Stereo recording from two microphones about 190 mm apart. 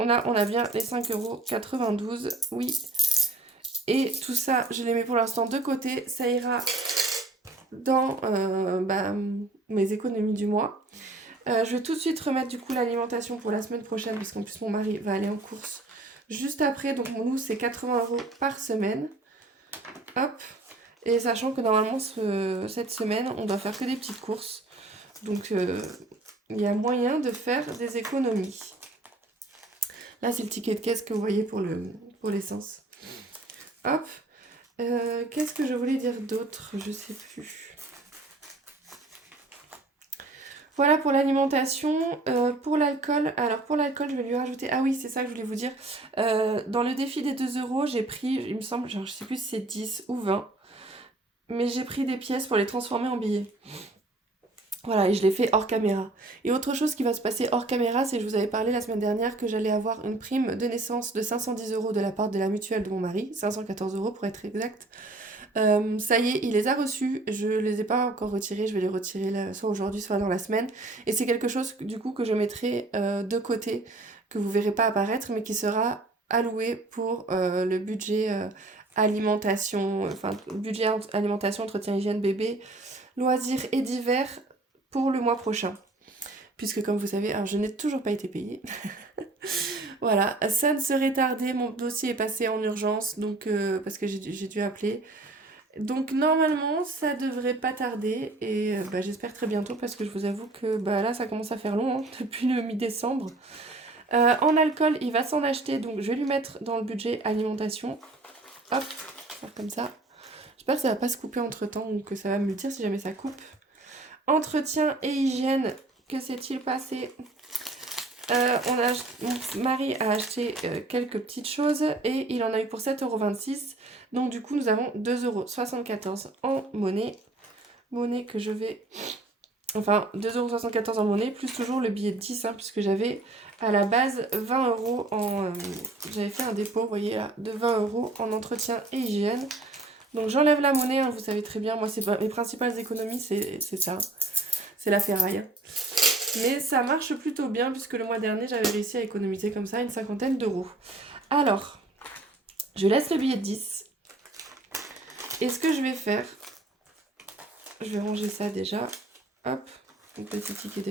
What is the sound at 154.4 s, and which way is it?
Crushing, 20° right (ahead or behind).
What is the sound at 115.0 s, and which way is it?
Speech, 35° right (ahead or behind).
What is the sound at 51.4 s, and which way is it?
Speech, 30° right (ahead or behind).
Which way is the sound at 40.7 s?
35° right (ahead or behind).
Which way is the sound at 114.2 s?
40° right (ahead or behind).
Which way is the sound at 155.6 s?
40° right (ahead or behind).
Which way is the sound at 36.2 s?
40° right (ahead or behind).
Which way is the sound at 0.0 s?
30° right (ahead or behind).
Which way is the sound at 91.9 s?
45° right (ahead or behind).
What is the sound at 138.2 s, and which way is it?
Speech, 40° right (ahead or behind).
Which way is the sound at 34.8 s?
45° right (ahead or behind).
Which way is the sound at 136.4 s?
35° right (ahead or behind).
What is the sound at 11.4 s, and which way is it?
Speech, 35° right (ahead or behind).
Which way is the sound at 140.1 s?
35° right (ahead or behind).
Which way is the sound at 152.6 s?
30° right (ahead or behind).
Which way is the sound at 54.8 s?
35° right (ahead or behind).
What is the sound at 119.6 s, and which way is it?
Speech, 35° right (ahead or behind).